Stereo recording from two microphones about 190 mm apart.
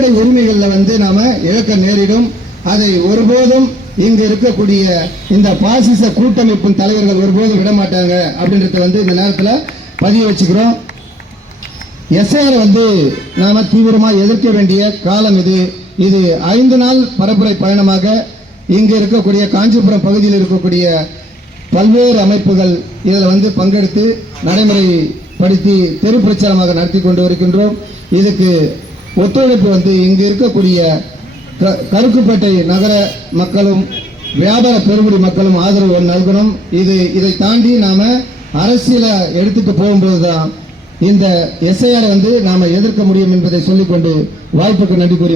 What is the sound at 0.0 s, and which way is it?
Speech, 40° right (ahead or behind).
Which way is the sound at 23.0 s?
35° right (ahead or behind).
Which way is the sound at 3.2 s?
40° right (ahead or behind).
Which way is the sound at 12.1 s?
40° right (ahead or behind).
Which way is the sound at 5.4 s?
40° right (ahead or behind).